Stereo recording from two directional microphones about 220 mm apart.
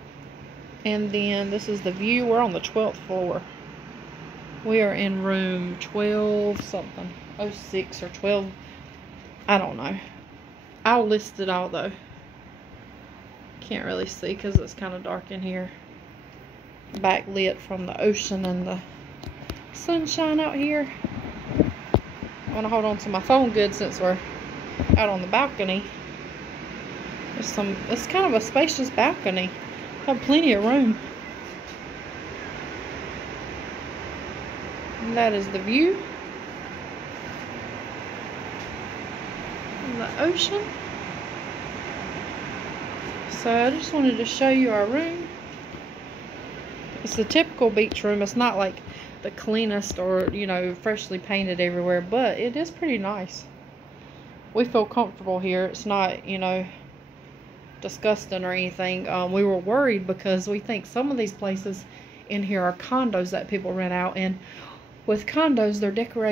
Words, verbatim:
And then this is the view. We're on the twelfth floor. We are in room twelve something. oh six or twelve. I don't know. I'll list it all though. Can't really see because it's kind of dark in here. Backlit from the ocean and the sunshine out here. I want to hold on to my phone good since we're out on the balcony. There's some, it's kind of a spacious balcony. Have plenty of room. And that is the view of the ocean. So I just wanted to show you our room. It's a typical beach room. It's not like the cleanest or, you know, freshly painted everywhere, but it is pretty nice. We feel comfortable here. It's not, you know, disgusting or anything. Um, we were worried because we think some of these places in here are condos that people rent out, and with condos they're decorated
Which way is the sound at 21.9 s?
20° left (ahead or behind).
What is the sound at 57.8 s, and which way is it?
Speech, 5° left (ahead or behind).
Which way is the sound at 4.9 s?
5° left (ahead or behind).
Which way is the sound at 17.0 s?
5° left (ahead or behind).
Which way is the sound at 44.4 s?
5° right (ahead or behind).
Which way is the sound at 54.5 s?
10° left (ahead or behind).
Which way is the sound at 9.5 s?
5° left (ahead or behind).